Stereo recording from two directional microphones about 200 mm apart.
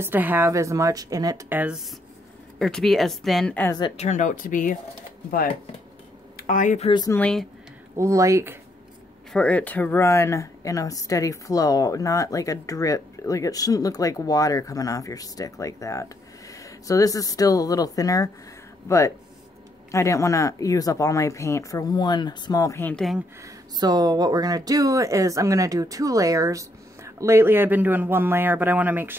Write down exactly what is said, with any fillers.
to have as much in it as, or to be as thin as it turned out to be, but I personally like for it to run in a steady flow, not like a drip. Like, it shouldn't look like water coming off your stick like that. So this is still a little thinner, but I didn't want to use up all my paint for one small painting. So what we're going to do is I'm going to do two layers. Lately I've been doing one layer, but I want to make sure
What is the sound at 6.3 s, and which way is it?
Speech, 45° left (ahead or behind).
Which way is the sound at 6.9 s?
20° left (ahead or behind).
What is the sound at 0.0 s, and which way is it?
Speech, 10° right (ahead or behind).